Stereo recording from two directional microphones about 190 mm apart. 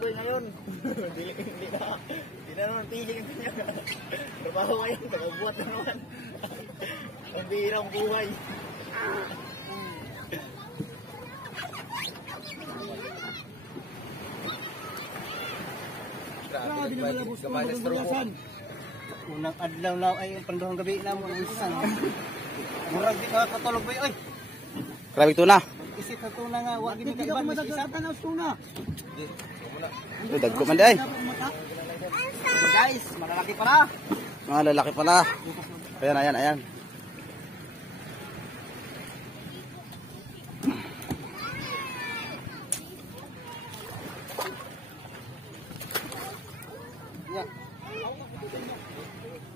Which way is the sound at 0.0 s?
35° left (ahead or behind).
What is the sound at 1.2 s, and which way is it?
Speech, 35° left (ahead or behind).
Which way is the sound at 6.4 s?
40° left (ahead or behind).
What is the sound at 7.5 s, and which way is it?
Speech, 40° left (ahead or behind).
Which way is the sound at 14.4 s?
25° left (ahead or behind).